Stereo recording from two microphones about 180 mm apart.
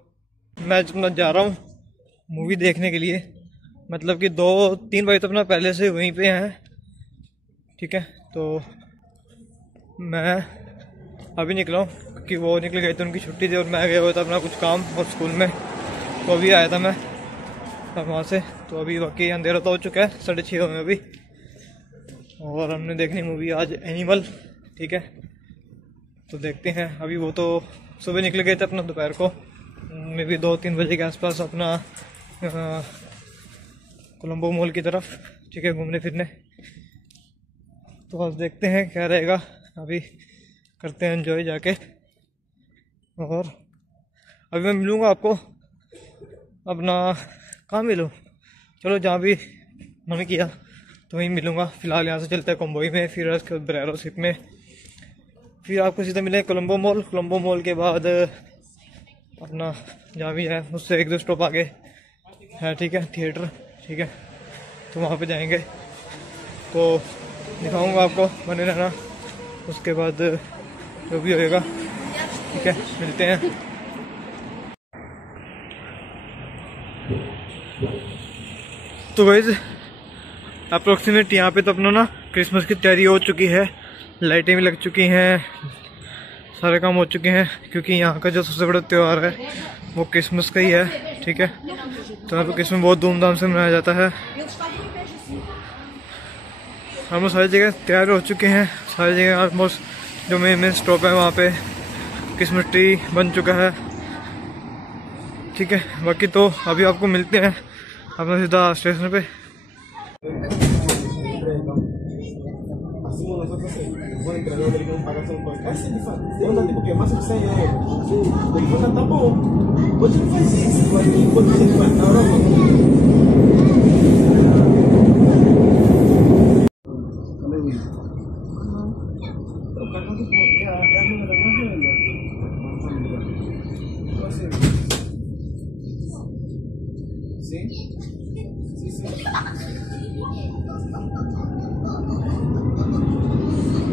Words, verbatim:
मैं अपना जा रहा हूँ मूवी देखने के लिए, मतलब कि दो तीन बजे तो अपना पहले से वहीं पे हैं, ठीक है। तो मैं अभी निकला हूँ क्योंकि वो निकल गए थे, उनकी छुट्टी थी और मैं गया हुआ था अपना कुछ काम और स्कूल में, तो अभी आया था मैं वहाँ से। तो अभी बाकी अंधेरा तो हो चुका है, साढ़े छः हुए अभी, और हमने देखनी मूवी आज एनिमल, ठीक है। तो देखते हैं। अभी वो तो सुबह निकल गए थे अपना दोपहर को, मे भी दो तीन बजे के आसपास अपना कोलंबो मॉल की तरफ, ठीक है, घूमने फिरने। तो आज देखते हैं क्या रहेगा, अभी करते हैं एंजॉय जाके। और अभी मैं मिलूँगा आपको अपना, कहाँ मिलूँ, चलो जहाँ भी मन किया तो वहीं मिलूँगा। फ़िलहाल यहाँ से चलते हैं कोम्बोई में, फिर उसके बाद ब्रेरो शिप में, फिर आपको सीधा मिले कोलंबो मॉल। कोलंबो मॉल के बाद अपना जहाँ भी है उससे एक दो स्टॉप आगे है, ठीक है, थिएटर, ठीक है, तो वहाँ पे जाएंगे। तो दिखाऊंगा आपको, बने रहना। उसके बाद जो भी होएगा, ठीक है, मिलते हैं। तो गाइस अप्रोक्सीमेट यहाँ पे तो अपना ना क्रिसमस की तैयारी हो चुकी है, लाइटें भी लग चुकी हैं, सारे काम हो चुके हैं, क्योंकि यहाँ का जो सबसे बड़ा त्यौहार है वो क्रिसमस का ही है, ठीक है। तो यहाँ पे क्रिसमस बहुत धूमधाम से मनाया जाता है। हम सारी जगह तैयार हो चुके हैं, सारी जगह ऑलमोस्ट जो मेन मेन स्टॉप है वहाँ पे क्रिसमस ट्री बन चुका है, ठीक है। बाकी तो अभी आपको मिलते हैं अपना सीधा स्टेशन पे।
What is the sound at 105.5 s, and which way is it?
Speech, 10° left (ahead or behind).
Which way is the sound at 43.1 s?
15° left (ahead or behind).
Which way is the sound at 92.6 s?
10° left (ahead or behind).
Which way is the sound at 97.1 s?
10° left (ahead or behind).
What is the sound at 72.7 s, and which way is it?
Speech, 10° left (ahead or behind).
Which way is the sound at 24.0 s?
Centre (ahead or behind).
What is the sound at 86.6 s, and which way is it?
Speech, 5° left (ahead or behind).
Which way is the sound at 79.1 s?
10° left (ahead or behind).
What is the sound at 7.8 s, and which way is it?
Speech, 5° left (ahead or behind).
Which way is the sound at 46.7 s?
5° left (ahead or behind).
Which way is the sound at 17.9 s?
Centre (ahead or behind).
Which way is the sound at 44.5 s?
5° left (ahead or behind).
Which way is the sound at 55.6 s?
5° left (ahead or behind).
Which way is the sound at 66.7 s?
5° left (ahead or behind).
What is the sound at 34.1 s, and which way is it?
A man's voice, 5° left (ahead or behind).